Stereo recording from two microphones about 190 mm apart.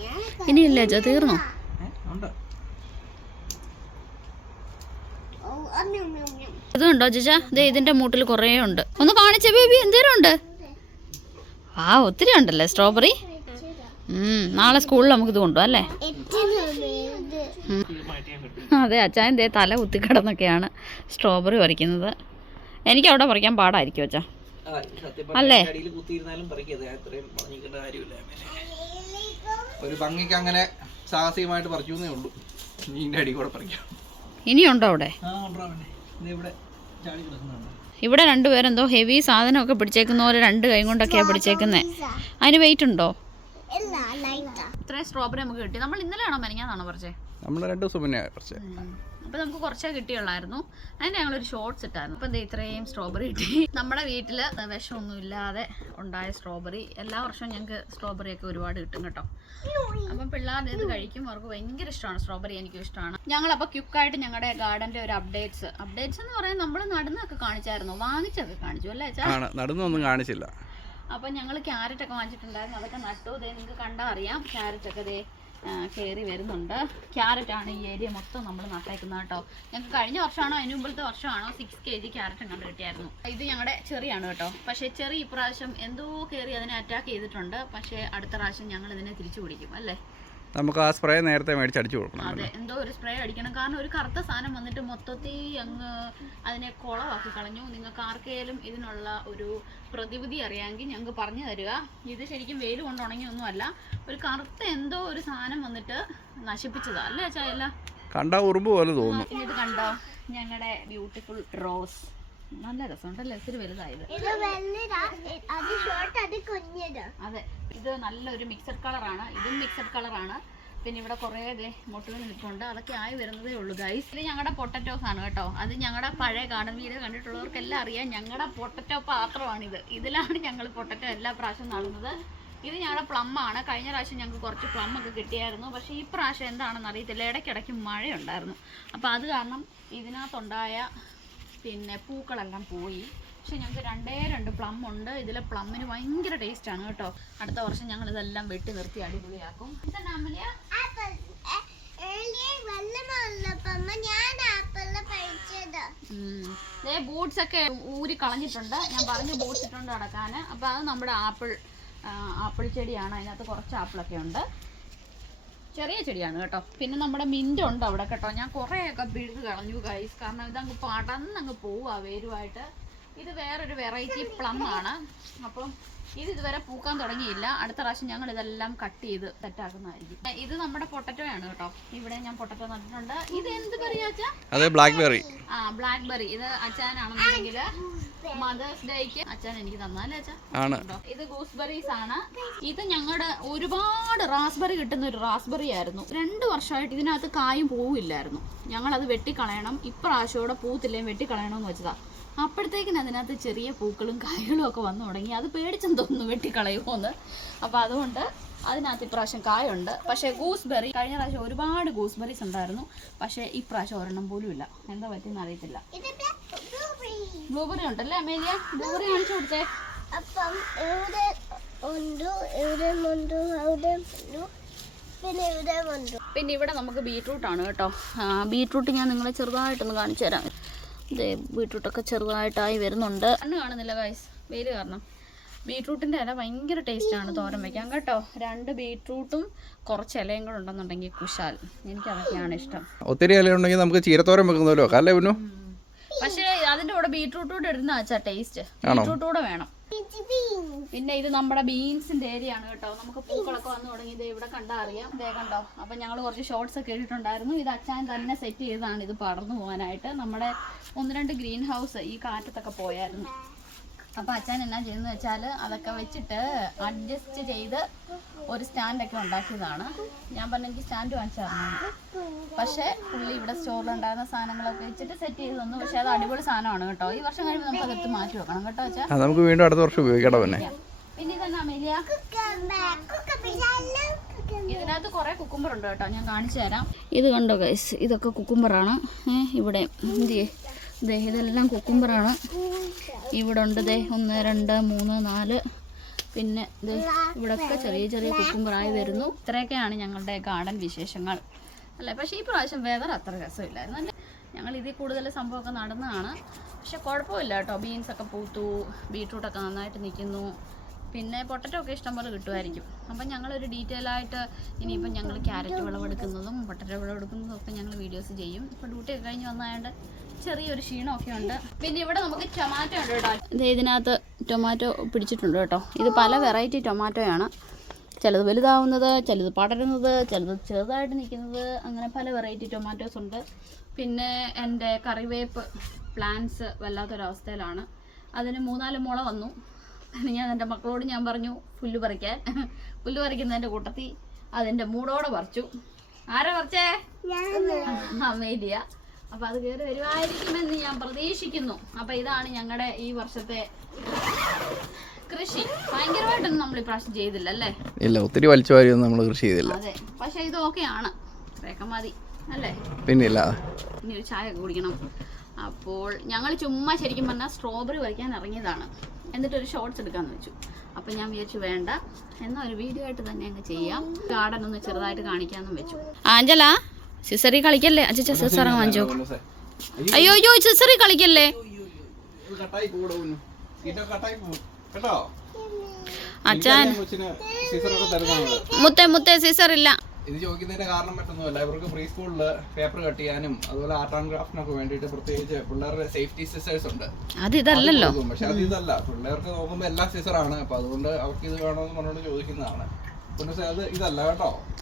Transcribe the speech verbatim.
ഇനിയില്ല അച്ഛാ, തീർന്നോ? ഇതുണ്ടോ ചേച്ചാ? ദേ ഇതിന്റെ മൂട്ടിൽ കുറേ ഉണ്ട്. ഒന്ന് കാണിച്ച ബേബി, എന്തേലും ഉണ്ട്? ആ ഒത്തിരി ഉണ്ടല്ലേ സ്ട്രോബെറി. നാളെ സ്കൂളിൽ നമുക്ക് ഇത് കൊണ്ടുപോകാം അല്ലേ? അതെ, അച്ഛൻ ദേ തല കുത്തിക്കിടന്നൊക്കെയാണ് സ്ട്രോബെറി പറിക്കുന്നത്. എനിക്ക് അവിടെ പറിക്കാൻ പാടായിരിക്കും അച്ഛാ അല്ലേ? ഒരു ഭംഗിക്ക് അങ്ങനെ സാഹസികമായിട്ട് പറിച്ചേ ഉള്ളൂ. ഇനിയുണ്ടോ അവിടെ? ഇവിടെ രണ്ടുപേരെന്തോ ഹെവി സാധനമൊക്കെ പിടിച്ചേക്കുന്ന പോലെ രണ്ട് കൈ കൊണ്ടൊക്കെയാണ് പിടിച്ചേക്കുന്നത്. അതിന് വെയിറ്റ് ഉണ്ടോ? ഇത്രയും സ്ട്രോബെറി നമുക്ക് കിട്ടി. നമ്മൾ ഇന്നലെയാണോ മെനഞ്ഞാന്നാണോ പറിച്ചേ? നമ്മൾ രണ്ട് ദിവസം മുന്നേ പറിച്ചേ. അപ്പോൾ നമുക്ക് കുറച്ചേ കിട്ടിയുള്ളായിരുന്നു. അതിന് ഞങ്ങളൊരു ഷോർട്ട്സ് ഇട്ടായിരുന്നു. അപ്പം എന്താ ഇത്രയും സ്ട്രോബെറി കിട്ടി. നമ്മുടെ വീട്ടിൽ വിഷമൊന്നും ഇല്ലാതെ ഉണ്ടായ സ്ട്രോബെറി. എല്ലാ വർഷവും ഞങ്ങൾക്ക് സ്ട്രോബെറിയൊക്കെ ഒരുപാട് കിട്ടും കേട്ടോ. അപ്പം പിള്ളേരുടെ ഇത് കഴിക്കും. അവർക്ക് ഭയങ്കര ഇഷ്ടമാണ് സ്ട്രോബെറി. എനിക്കും ഇഷ്ടമാണ്. ഞങ്ങളപ്പോൾ ക്യുക്കായിട്ട് ഞങ്ങളുടെ ഗാർഡൻ്റെ ഒരു അപ്ഡേറ്റ്സ് അപ്ഡേറ്റ്സ് എന്ന് പറയാൻ നമ്മൾ നടുന്നൊക്കെ കാണിച്ചായിരുന്നു, വാങ്ങിച്ചൊക്കെ കാണിച്ചു അല്ലേ? നടുന്നൊന്നും കാണിച്ചില്ല. അപ്പം ഞങ്ങൾ ക്യാരറ്റൊക്കെ വാങ്ങിച്ചിട്ടുണ്ടായിരുന്നു. അതൊക്കെ നട്ടു. ഇതേ നിങ്ങൾക്ക് കണ്ടാൽ അറിയാം ക്യാരറ്റൊക്കെ ദേ കയറി വരുന്നുണ്ട്. ക്യാരറ്റാണ് ഈ ഏരിയ മൊത്തം നമ്മൾ നട്ടേക്കുന്നത് കേട്ടോ. ഞങ്ങൾക്ക് കഴിഞ്ഞ വർഷമാണോ അതിന് മുമ്പത്തെ വർഷമാണോ സിക്സ് കെ ജി ക്യാരറ്റ് കണ്ടു കിട്ടിയായിരുന്നു. ഇത് ഞങ്ങളുടെ ചെറിയാണ് കേട്ടോ. പക്ഷേ ചെറി ഇപ്രാവശ്യം എന്തോ കയറി അതിനെ അറ്റാക്ക് ചെയ്തിട്ടുണ്ട്. പക്ഷേ അടുത്ത പ്രാവശ്യം ഞങ്ങൾ ഇതിനെ തിരിച്ചു പിടിക്കും അല്ലേ? നമുക്ക് ആ സ്പ്രേ നേരത്തെ മേടിച്ചടിച്ചു കൊടുക്കണം. അതെ, എന്തോ ഒരു സ്പ്രേ അടിക്കണം. കാരണം ഒരു കറുത്ത സാധനം വന്നിട്ട് മൊത്തത്തിൽ അങ്ങ് അതിനെ കുളമാക്കി കളഞ്ഞു. നിങ്ങൾക്ക് ആർക്കെങ്കിലും ഇതിനുള്ള ഒരു പ്രതിവിധി അറിയാമെങ്കിൽ ഞങ്ങൾക്ക് പറഞ്ഞു തരിക. ഇത് ശരിക്കും വെയിൽ കൊണ്ട് ഉണങ്ങിയൊന്നുമല്ല, ഒരു കറുത്ത എന്തോ ഒരു സാധനം വന്നിട്ട് നശിപ്പിച്ചതാ അല്ലേ ചായല്ല? കണ്ടാ ഉറുമ്പ് പോലെ തോന്നുന്നു. ഇത് കണ്ടോ ഞങ്ങളുടെ ബ്യൂട്ടിഫുൾ റോസ്, നല്ല രസമുണ്ടല്ലേ? ഇത്തിരി വലുതായത്. അതെ, ഇത് നല്ലൊരു മിക്സഡ് കളറാണ്. ഇതും മിക്സഡ് കളറാണ്. പിന്നെ ഇവിടെ കുറേ മൊട്ടുകൾ നിൽക്കുന്നുണ്ട്. അതൊക്കെ ആയി വരുന്നതേ ഉള്ളൂ ഗൈസ്. ഇത് ഞങ്ങളുടെ പൊട്ടറ്റോസ് ആണ് കേട്ടോ. അത് ഞങ്ങളുടെ പഴയ ഗാർഡൻ വീഡിയോ കണ്ടിട്ടുള്ളവർക്കെല്ലാം അറിയാം. ഞങ്ങളുടെ പൊട്ടറ്റോ പാത്രമാണിത്. ഇതിലാണ് ഞങ്ങൾ പൊട്ടറ്റോ എല്ലാ പ്രാവശ്യവും നടുന്നത്. ഇത് ഞങ്ങളുടെ പ്ലം ആണ്. കഴിഞ്ഞ പ്രാവശ്യം ഞങ്ങൾക്ക് കുറച്ച് പ്ലം ഒക്കെ കിട്ടിയായിരുന്നു. പക്ഷേ ഈ പ്രാവശ്യം എന്താണെന്ന് അറിയത്തില്ല, ഇടയ്ക്കിടയ്ക്ക് മഴയുണ്ടായിരുന്നു. അപ്പോൾ അത് കാരണം ഇതിനകത്തുണ്ടായ പിന്നെ പൂക്കളെല്ലാം പോയി. പക്ഷെ ഞങ്ങൾക്ക് രണ്ടേ രണ്ട് പ്ലം ഉണ്ട്. ഇതിലെ പ്ലമ്മിന് ഭയങ്കര ടേസ്റ്റാണ് കേട്ടോ. അടുത്ത വർഷം ഞങ്ങൾ ഇതെല്ലാം വെട്ടി നിർത്തി അടിപൊളിയാക്കും. ബൂട്ട്സ് ഒക്കെ ഊരി കളഞ്ഞിട്ടുണ്ട്. ഞാൻ പറഞ്ഞു ബൂട്ട്സ് ഇട്ടുണ്ട് അടക്കാൻ. അപ്പോൾ അത് നമ്മുടെ ആപ്പിൾ ആപ്പിൾ ചെടിയാണ്. അതിനകത്ത് കുറച്ച് ആപ്പിളൊക്കെ ഉണ്ട്. ചെറിയ ചെടിയാണ് കേട്ടോ. പിന്നെ നമ്മുടെ മിൻ്റ് ഉണ്ട് അവിടെ കേട്ടോ. ഞാൻ കുറേയൊക്കെ പിഴുത് കളഞ്ഞു ഗൈസ്. കാരണം ഇതങ്ങ് പടന്നങ്ങ് പോവുക വേരുമായിട്ട്. ഇത് വേറൊരു വെറൈറ്റി പ്ലം ആണ്. അപ്പം ഇത് ഇതുവരെ പൂക്കാൻ തുടങ്ങിയില്ല. അടുത്ത പ്രാവശ്യം ഞങ്ങൾ ഇതെല്ലാം കട്ട് ചെയ്ത് സെറ്റാക്കുന്നതായിരിക്കും. ഇത് നമ്മുടെ പൊട്ടറ്റോയാണ് കേട്ടോ. ഇവിടെ ഞാൻ പൊട്ടറ്റോ നട്ടിട്ടുണ്ട്. ഇത് എന്ത് പറയാ അച്ഛാ? അതെ, ബ്ലാക്ക്ബെറി. ആ ബ്ലാക്ക്ബെറി. ഇത് അച്ഛനാണെന്നുണ്ടെങ്കിൽ മദേഴ്സ് ഡേക്ക് അച്ഛൻ എനിക്ക് തന്നാലേ അച്ഛാ? ഇത് ഗൂസ്ബെറീസ് ആണ്. ഇത് ഞങ്ങളുടെ ഒരുപാട് റാസ്ബെറി കിട്ടുന്ന ഒരു റാസ്ബെറി ആയിരുന്നു. രണ്ടു വർഷമായിട്ട് ഇതിനകത്ത് കായും പോവില്ലായിരുന്നു. ഞങ്ങളത് വെട്ടിക്കളയണം, ഇപ്രാവശ്യമോടെ പൂത്തില്ലേ വെട്ടിക്കളയണമെന്ന് വെച്ചതാ. അപ്പോഴത്തേക്കിന് അതിനകത്ത് ചെറിയ പൂക്കളും കായകളും ഒക്കെ വന്നു തുടങ്ങി. അത് പേടിച്ചെന്ന് തോന്നുന്നു വെട്ടിക്കളയുമോന്ന്. അപ്പോൾ അതുകൊണ്ട് അതിനകത്ത് ഇപ്രാവശ്യം കായുണ്ട്. പക്ഷേ ഗൂസ്ബെറി കഴിഞ്ഞ പ്രാവശ്യം ഒരുപാട് ഗൂസ്ബെറീസ് ഉണ്ടായിരുന്നു. പക്ഷേ ഇപ്രാവശ്യം ഒരെണ്ണം പോലും ഇല്ല. എന്താ പറ്റിയെന്ന് അറിയത്തില്ല. ബ്ലൂബെറി ഉണ്ടല്ലേ അമേലിയ? ബ്ലൂബെറി കാണിച്ചു കൊടുത്തേ. അപ്പം ഇവിടെ ഉണ്ട്, ഇവിടെ ഉണ്ട്, അവിടെ ഉണ്ട്, പിന്നെ ഇവിടെ ഉണ്ട്. പിന്നെ ഇവിടെ നമുക്ക് ബീട്രൂട്ടാണ് കേട്ടോ. ബീട്രൂട്ട് ഞാൻ നിങ്ങളെ ചെറുതായിട്ടൊന്ന് കാണിച്ചു തരാം. ഇതേ ബീട്രൂട്ടൊക്കെ ചെറുതായിട്ടായി വരുന്നുണ്ട്. കണ്ണ് കാണുന്നില്ല ഗൈസ്, വെയിൽ കാരണം. ബീട്രൂട്ടിൻ്റെ ഇല ഭയങ്കര ടേസ്റ്റാണ് തോരൻ വയ്ക്കാൻ കേട്ടോ. രണ്ട് ബീട്രൂട്ടും കുറച്ച് ഇലയും കൂടെ ഉണ്ടെന്നുണ്ടെങ്കിൽ കുശാൽ. എനിക്കതൊക്കെയാണ് ഇഷ്ടം. ഒത്തിരി ഇല ഉണ്ടെങ്കിൽ നമുക്ക് ചീരത്തോരൻ വെക്കുന്നല്ലോ അല്ലേ പിന്നെ? പക്ഷേ അതിൻ്റെ കൂടെ ബീട്രൂട്ട് കൂടെ ഇടുന്ന വെച്ചാൽ ടേസ്റ്റ്. ബീട്രൂട്ട് കൂടെ വേണം. പിന്നെ ഇത് നമ്മുടെ ബീൻസിന്റെ ഏരിയ ആണ് കേട്ടോ. നമുക്ക് പൂക്കളൊക്കെ വന്നു തുടങ്ങി. ഇത് ഇവിടെ കണ്ടാൽ അറിയാം. ഇതേ കണ്ടോ. അപ്പം ഞങ്ങൾ കുറച്ച് ഷോർട്സ് ഒക്കെ ഇട്ടിട്ടുണ്ടായിരുന്നു. ഇത് അച്ഛൻ തന്നെ സെറ്റ് ചെയ്തതാണ് ഇത് പടർന്നു പോകാനായിട്ട്. നമ്മുടെ ഒന്ന് രണ്ട് ഗ്രീൻ ഹൗസ് ഈ കാറ്റത്തൊക്കെ പോയായിരുന്നു. അപ്പം അച്ഛൻ എന്നാ ചെയ്യുന്നത് വെച്ചാൽ അതൊക്കെ വെച്ചിട്ട് അഡ്ജസ്റ്റ് ചെയ്ത് ഒരു സ്റ്റാൻഡൊക്കെ ഉണ്ടാക്കിയതാണ്. ഞാൻ പറഞ്ഞെങ്കിൽ സ്റ്റാൻഡ് വാങ്ങിച്ചായിരുന്നു. പക്ഷേ പുള്ളി ഇവിടെ സ്റ്റോറിലുണ്ടായിരുന്ന സാധനങ്ങളൊക്കെ വെച്ചിട്ട് സെറ്റ് ചെയ്ത് തന്നു. പക്ഷേ അത് അടിപൊളി സാധനമാണ് കേട്ടോ. ഈ വർഷം കഴിയുമ്പോൾ നമുക്ക് അതെടുത്ത് മാറ്റി വെക്കണം കേട്ടോ അച്ഛാ. നമുക്ക് വീണ്ടും അടുത്ത വർഷം ഉപയോഗിക്കണം. പിന്നെ ഇതെന്നാ അമേലിയ? ഇതിനകത്ത് കുറേ കുക്കുംബർ ഉണ്ട് കേട്ടോ. ഞാൻ കാണിച്ചു തരാം. ഇത് കണ്ടോ ഗൈസ്, ഇതൊക്കെ കുക്കുംബറാണ്. ഏഹ് ഇവിടെ എന്തിയേ ദേ ഇതെല്ലാം കുക്കുംബറാണ്. ഇവിടെ ഉണ്ട് ദേ ഒന്ന് രണ്ട് മൂന്ന് നാല്. പിന്നെ ദേ ഇവിടെയൊക്കെ ചെറിയ ചെറിയ കുക്കുംബറായി വരുന്നു. ഇത്രയൊക്കെയാണ് ഞങ്ങളുടെ ഗാർഡൻ വിശേഷങ്ങൾ അല്ലേ. പക്ഷേ ഈ പ്രാവശ്യം വെതർ അത്ര രസമില്ലായിരുന്നു അല്ലേ. ഞങ്ങൾ ഇതിൽ കൂടുതൽ സംഭവമൊക്കെ നടന്നതാണ്. പക്ഷെ കുഴപ്പമില്ല കേട്ടോ. ബീൻസൊക്കെ പൂത്തു, ബീട്രൂട്ടൊക്കെ നന്നായിട്ട് നിൽക്കുന്നു. പിന്നെ പൊട്ടറ്റോ ഒക്കെ ഇഷ്ടംപോലെ കിട്ടുമായിരിക്കും. അപ്പം ഞങ്ങളൊരു ഡീറ്റെയിൽ ആയിട്ട് ഇനിയിപ്പം ഞങ്ങൾ ക്യാരറ്റ് വിളവെടുക്കുന്നതും പൊട്ടറ്റോ വിളവെടുക്കുന്നതും ഒക്കെ ഞങ്ങൾ വീഡിയോസ് ചെയ്യും. ഇപ്പോൾ ഡ്യൂട്ടിയൊക്കെ കഴിഞ്ഞ് വന്നതുകൊണ്ട് ചെറിയൊരു ക്ഷീണമൊക്കെ ഉണ്ട്. പിന്നെ ഇവിടെ നമുക്ക് ടൊമാറ്റോ ഉണ്ട് കേട്ടോ. ഇത് ഇതിനകത്ത് ടൊമാറ്റോ പിടിച്ചിട്ടുണ്ട് കേട്ടോ. ഇത് പല വെറൈറ്റി ടൊമാറ്റോയാണ്. ചിലത് വലുതാവുന്നത്, ചിലത് പടരുന്നത്, ചിലത് ചെറുതായിട്ട് നിൽക്കുന്നത്, അങ്ങനെ പല വെറൈറ്റി ടൊമാറ്റോസ് ഉണ്ട്. പിന്നെ എൻ്റെ കറിവേപ്പ് പ്ലാന്റ്സ് വല്ലാത്തൊരവസ്ഥയിലാണ്. അതിന് മൂന്നാല് മുള വന്നു. ഞാൻ എൻ്റെ മക്കളോട് ഞാൻ പറഞ്ഞു പുല്ല് പറിക്കാൻ. പുല്ല് പറിക്കുന്നതിൻ്റെ കൂട്ടത്തിൽ അതിൻ്റെ മൂടോടെ പറിച്ചു. ആരാ പറിച്ചേ? അമേലിയ. അപ്പം അത് കയറി വരുമായിരിക്കുമെന്ന് ഞാൻ പ്രതീക്ഷിക്കുന്നു. അപ്പം ഇതാണ് ഞങ്ങളുടെ ഈ വർഷത്തെ കൃഷി. ഭയങ്കരമായിട്ടൊന്നും നമ്മൾ ഇപ്രാവശ്യം ചെയ്തില്ല അല്ലേ? ഇല്ല, ഒത്തിരി വലിച്ചു വാരിയൊന്നും നമ്മൾ കൃഷി ചെയ്തില്ല. അതെ, പക്ഷെ ഇത് ഓക്കെയാണ്. ഇത്രയൊക്കെ മതി അല്ലേ? പിന്നില്ല, ഇനി ഒരു ചായ ഒക്കെ കുടിക്കണം. അപ്പോൾ ഞങ്ങൾ ചുമ്മാ ശരിക്കും പറഞ്ഞാൽ സ്ട്രോബെറി പറിക്കാൻ ഇറങ്ങിയതാണ്. എന്നിട്ടൊരു ഷോർട്സ് എടുക്കാമെന്ന് വെച്ചു. അപ്പം ഞാൻ വിചാരിച്ചു വേണ്ട, എന്നാൽ ഒരു വീഡിയോ ആയിട്ട് തന്നെ അങ്ങ് ചെയ്യാം. ഗാർഡൻ ഒന്ന് ചെറുതായിട്ട് കാണിക്കാമെന്നും വെച്ചു. ആഞ്ചല സിസറി കളിക്കല്ലേ? അച്ഛാ സിസർ വാങ്ങിച്ചോ. അയ്യോ അയ്യോ സിസറി കളിക്കല്ലേ. അച്ഛൻ മുത്തേ മുത്തേ സിസർ ഇല്ല. ഇത് ചോദിക്കുന്നതിന്റെ കാരണം മറ്റൊന്നുമല്ല, ഇവർക്ക് പ്രീ സ്കൂളിൽ പേപ്പർ കട്ട് ചെയ്യാനും അതുപോലെ ആർട്ട് ആൻഡ് ക്രാഫ്റ്റിനൊക്കെ വേണ്ടിയിട്ട് പ്രത്യേകിച്ച് പിള്ളേരുടെ സേഫ്റ്റി സിസേഴ്സ് ഉണ്ട്. അത് ഇതല്ലല്ലോ. പക്ഷെ അത് ഇതല്ല. പിള്ളേർക്ക് നോക്കുമ്പോൾ എല്ലാ സിസറാണ്. അപ്പൊ അതുകൊണ്ട് അവർക്ക് ഇത് വേണമെന്ന് പറഞ്ഞോണ്ട് ചോദിക്കുന്നതാണ്. അത് ഇതല്ല കേട്ടോ.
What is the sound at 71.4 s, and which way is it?
A woman's voice, 15° left (ahead or behind).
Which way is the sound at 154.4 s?
Centre (ahead or behind).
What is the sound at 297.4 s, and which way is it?
A woman's voice, 45° left (ahead or behind).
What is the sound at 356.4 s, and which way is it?
A woman's voice, 5° right (ahead or behind).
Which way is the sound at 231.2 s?
10° left (ahead or behind).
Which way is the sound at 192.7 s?
Centre (ahead or behind).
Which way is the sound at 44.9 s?
5° left (ahead or behind).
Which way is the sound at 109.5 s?
20° left (ahead or behind).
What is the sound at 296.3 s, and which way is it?
A woman's voice, 10° left (ahead or behind).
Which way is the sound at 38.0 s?
Centre (ahead or behind).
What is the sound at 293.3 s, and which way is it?
A woman's voice, 50° left (ahead or behind).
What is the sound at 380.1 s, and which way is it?
A woman's voice, centre (ahead or behind).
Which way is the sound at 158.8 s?
5° left (ahead or behind).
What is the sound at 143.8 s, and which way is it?
A woman's voice, 10° left (ahead or behind).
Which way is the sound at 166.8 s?
25° right (ahead or behind).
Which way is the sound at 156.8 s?
10° right (ahead or behind).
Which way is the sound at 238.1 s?
Centre (ahead or behind).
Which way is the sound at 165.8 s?
20° right (ahead or behind).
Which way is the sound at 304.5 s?
10° right (ahead or behind).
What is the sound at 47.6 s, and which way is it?
A woman's voice, 10° left (ahead or behind).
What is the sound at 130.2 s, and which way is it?
A woman's voice, centre (ahead or behind).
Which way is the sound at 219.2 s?
25° left (ahead or behind).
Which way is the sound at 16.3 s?
25° left (ahead or behind).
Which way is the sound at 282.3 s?
10° right (ahead or behind).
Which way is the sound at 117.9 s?
15° left (ahead or behind).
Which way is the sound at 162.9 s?
10° right (ahead or behind).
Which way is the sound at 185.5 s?
10° right (ahead or behind).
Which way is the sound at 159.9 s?
10° right (ahead or behind).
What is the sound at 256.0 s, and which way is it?
A woman's voice, 10° right (ahead or behind).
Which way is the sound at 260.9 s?
Centre (ahead or behind).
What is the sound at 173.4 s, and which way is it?
Speech, 5° right (ahead or behind).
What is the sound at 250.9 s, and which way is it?
A woman's voice, 35° right (ahead or behind).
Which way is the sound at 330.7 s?
5° left (ahead or behind).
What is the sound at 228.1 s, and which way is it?
Speech, centre (ahead or behind).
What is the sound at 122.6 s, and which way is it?
A woman's voice, 15° left (ahead or behind).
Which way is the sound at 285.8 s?
15° left (ahead or behind).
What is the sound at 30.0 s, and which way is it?
Speech, 15° left (ahead or behind).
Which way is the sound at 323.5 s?
35° right (ahead or behind).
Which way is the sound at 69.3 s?
5° left (ahead or behind).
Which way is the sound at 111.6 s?
15° left (ahead or behind).